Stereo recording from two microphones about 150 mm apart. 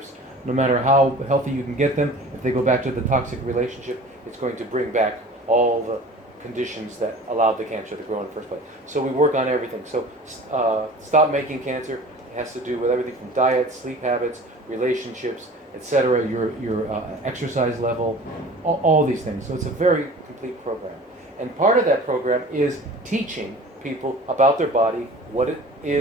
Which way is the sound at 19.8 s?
55° right (ahead or behind).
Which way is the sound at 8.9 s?
55° right (ahead or behind).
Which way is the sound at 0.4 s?
55° right (ahead or behind).